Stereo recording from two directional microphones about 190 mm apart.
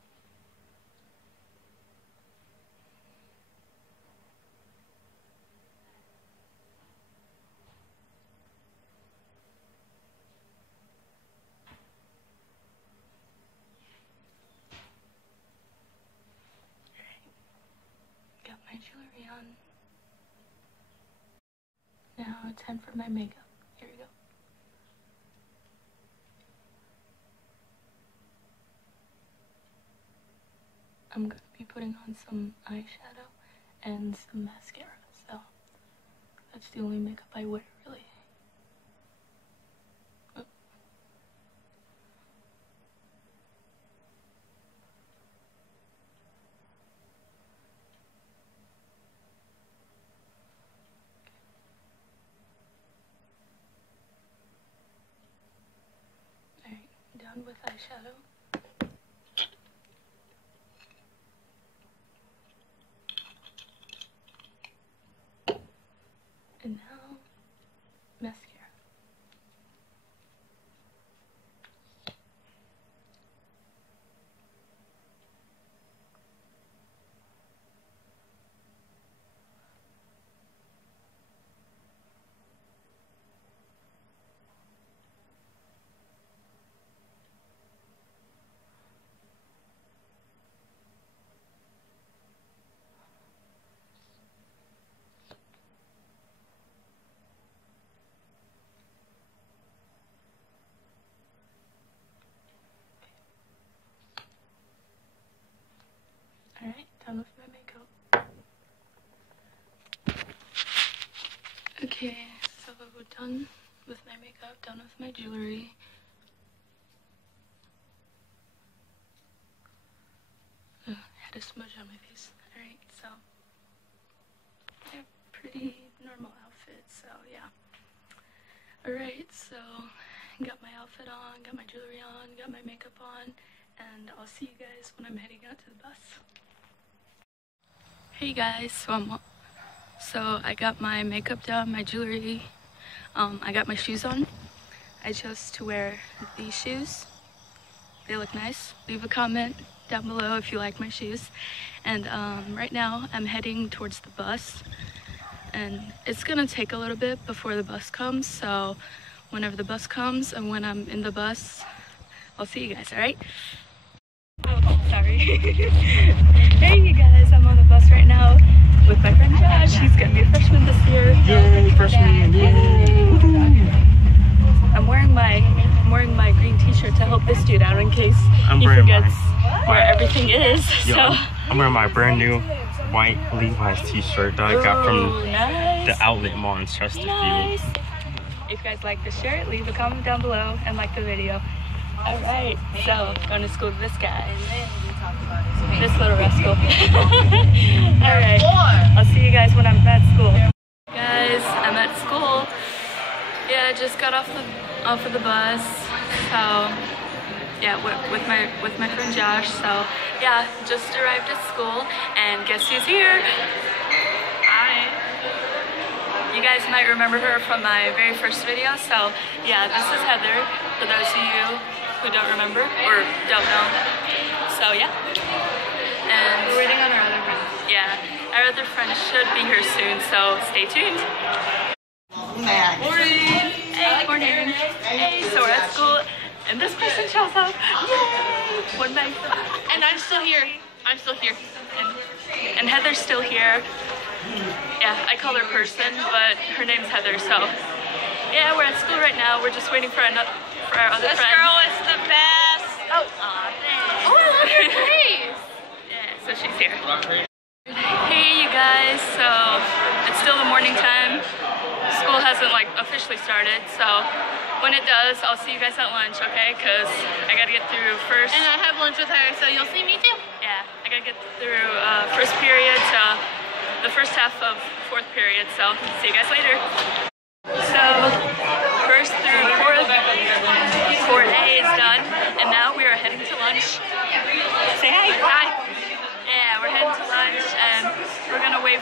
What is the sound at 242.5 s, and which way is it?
A woman's voice, centre (ahead or behind).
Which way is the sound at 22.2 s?
10° left (ahead or behind).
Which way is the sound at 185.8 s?
5° right (ahead or behind).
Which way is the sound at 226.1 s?
5° left (ahead or behind).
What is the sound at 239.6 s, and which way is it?
A woman's voice, 40° left (ahead or behind).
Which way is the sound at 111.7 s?
5° left (ahead or behind).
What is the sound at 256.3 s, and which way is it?
A woman's voice, centre (ahead or behind).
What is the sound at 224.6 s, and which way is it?
Speech, 25° right (ahead or behind).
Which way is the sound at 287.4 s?
20° right (ahead or behind).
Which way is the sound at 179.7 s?
30° right (ahead or behind).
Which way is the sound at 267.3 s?
Centre (ahead or behind).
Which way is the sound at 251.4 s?
15° right (ahead or behind).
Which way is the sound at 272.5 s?
Centre (ahead or behind).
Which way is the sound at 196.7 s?
30° right (ahead or behind).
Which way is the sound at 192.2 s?
25° right (ahead or behind).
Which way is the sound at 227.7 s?
10° right (ahead or behind).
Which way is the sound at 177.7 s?
20° right (ahead or behind).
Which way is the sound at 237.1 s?
10° left (ahead or behind).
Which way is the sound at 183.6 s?
15° left (ahead or behind).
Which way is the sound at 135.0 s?
5° left (ahead or behind).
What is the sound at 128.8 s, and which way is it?
Speech, centre (ahead or behind).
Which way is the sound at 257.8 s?
Centre (ahead or behind).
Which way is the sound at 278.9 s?
20° right (ahead or behind).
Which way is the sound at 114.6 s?
5° right (ahead or behind).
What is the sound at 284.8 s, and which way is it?
Chatter, 40° right (ahead or behind).